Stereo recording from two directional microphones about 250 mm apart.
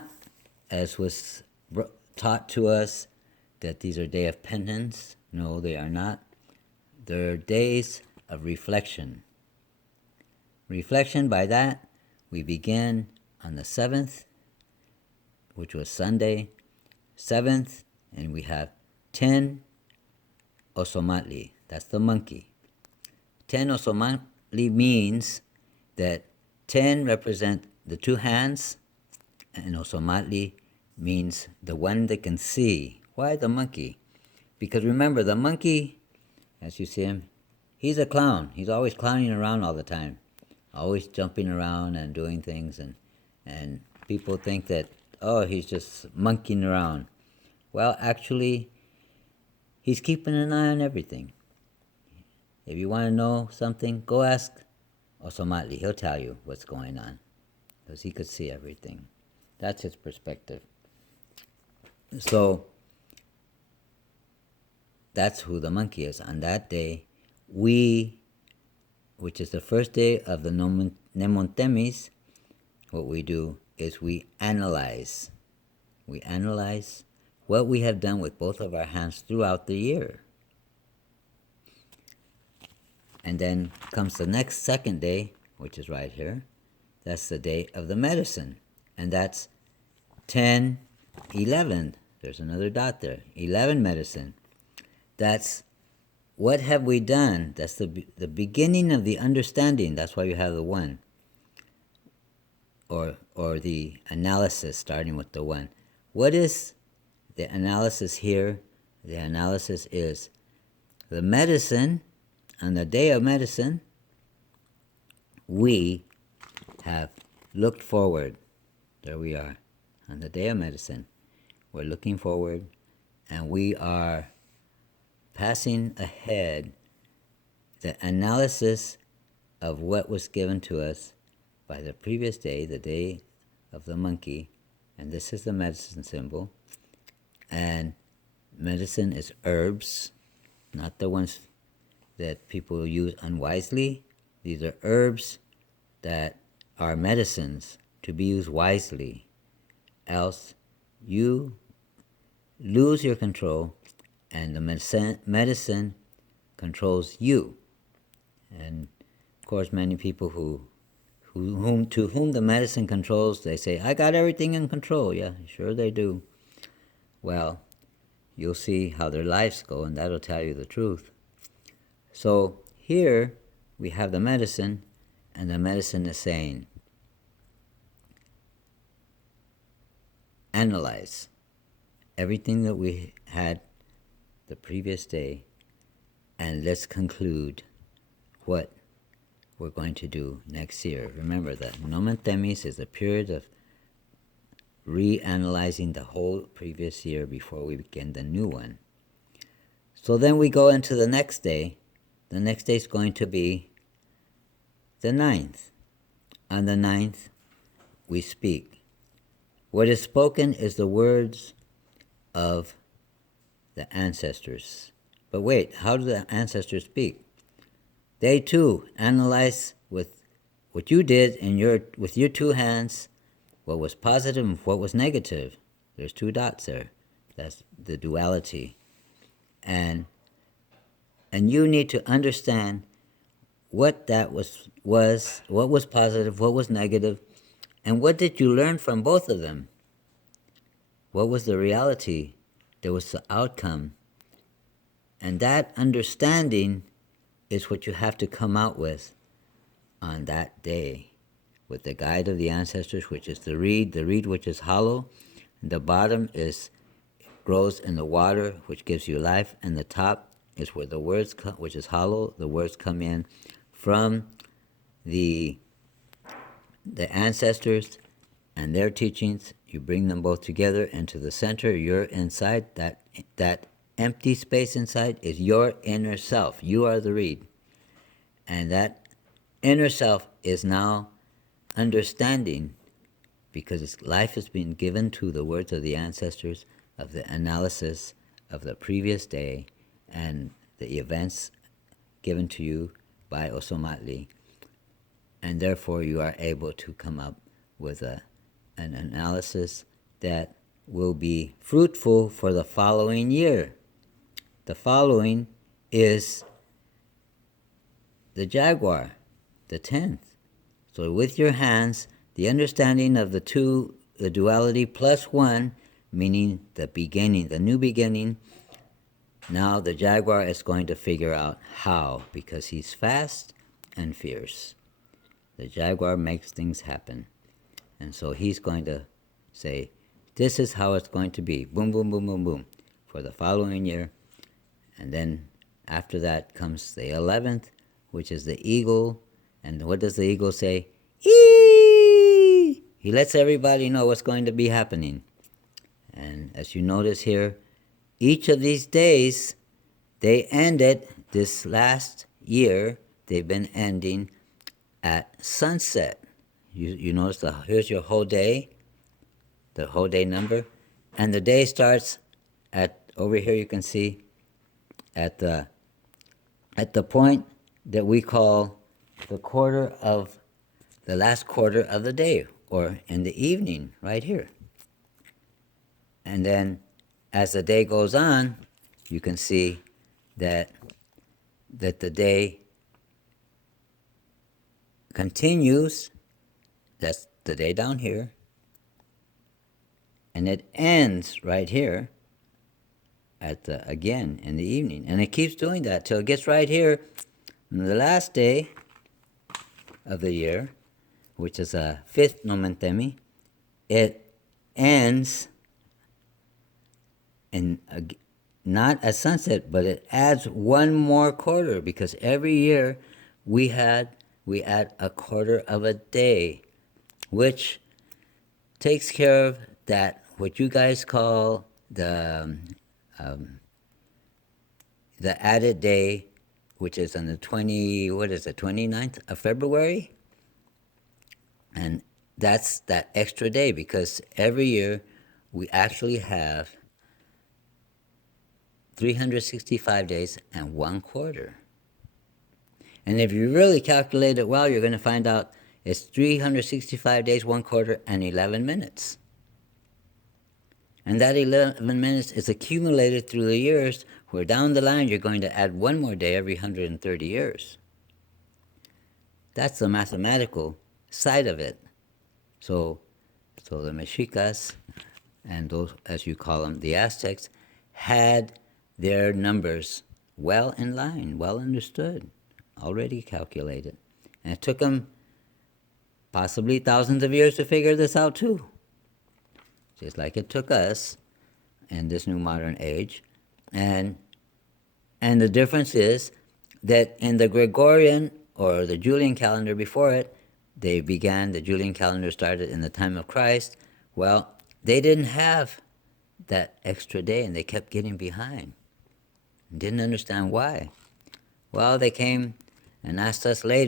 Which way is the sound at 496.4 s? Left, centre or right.
Left.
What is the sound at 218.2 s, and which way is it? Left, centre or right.
Speech, left.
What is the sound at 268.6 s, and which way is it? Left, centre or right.
Speech, left.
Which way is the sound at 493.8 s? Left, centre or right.
Left.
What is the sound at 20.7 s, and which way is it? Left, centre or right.
Speech, left.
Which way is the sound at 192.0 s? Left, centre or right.
Left.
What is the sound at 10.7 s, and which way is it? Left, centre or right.
Speech, left.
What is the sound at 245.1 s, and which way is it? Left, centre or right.
A man's voice, left.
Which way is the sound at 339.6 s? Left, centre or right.
Left.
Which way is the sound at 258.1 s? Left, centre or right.
Left.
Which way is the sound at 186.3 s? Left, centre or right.
Left.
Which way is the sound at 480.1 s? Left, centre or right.
Left.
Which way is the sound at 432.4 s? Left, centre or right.
Left.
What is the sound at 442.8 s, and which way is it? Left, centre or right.
Speech, left.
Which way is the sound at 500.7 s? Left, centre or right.
Left.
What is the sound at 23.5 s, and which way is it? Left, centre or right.
Speech, left.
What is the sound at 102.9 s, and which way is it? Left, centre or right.
Speech, left.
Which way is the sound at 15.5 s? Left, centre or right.
Left.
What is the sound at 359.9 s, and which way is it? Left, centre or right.
Speech, left.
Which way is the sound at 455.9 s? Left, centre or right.
Left.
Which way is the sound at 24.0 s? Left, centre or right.
Left.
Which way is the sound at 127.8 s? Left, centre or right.
Left.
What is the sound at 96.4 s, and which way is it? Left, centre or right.
Speech, left.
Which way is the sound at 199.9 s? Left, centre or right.
Left.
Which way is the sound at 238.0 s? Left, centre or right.
Left.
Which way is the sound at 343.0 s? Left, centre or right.
Left.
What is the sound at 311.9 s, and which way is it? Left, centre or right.
A man's voice, left.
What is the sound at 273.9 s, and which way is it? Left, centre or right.
Speech, left.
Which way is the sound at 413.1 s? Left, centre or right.
Left.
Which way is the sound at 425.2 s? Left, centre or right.
Left.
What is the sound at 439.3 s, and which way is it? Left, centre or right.
Speech, left.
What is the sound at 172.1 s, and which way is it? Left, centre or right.
Speech, left.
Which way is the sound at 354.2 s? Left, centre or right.
Left.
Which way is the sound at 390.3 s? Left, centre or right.
Left.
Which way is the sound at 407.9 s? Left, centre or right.
Left.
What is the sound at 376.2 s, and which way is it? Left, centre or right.
Speech, left.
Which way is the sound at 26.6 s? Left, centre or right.
Left.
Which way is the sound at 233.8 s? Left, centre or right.
Left.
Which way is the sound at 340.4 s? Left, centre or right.
Left.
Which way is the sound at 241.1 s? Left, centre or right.
Left.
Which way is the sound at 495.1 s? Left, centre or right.
Left.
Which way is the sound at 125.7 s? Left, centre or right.
Left.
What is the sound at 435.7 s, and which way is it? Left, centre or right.
Speech, left.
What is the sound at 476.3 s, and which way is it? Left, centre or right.
Speech, left.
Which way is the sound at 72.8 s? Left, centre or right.
Left.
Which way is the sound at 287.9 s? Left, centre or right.
Left.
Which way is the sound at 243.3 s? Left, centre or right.
Left.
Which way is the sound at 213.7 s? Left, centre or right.
Left.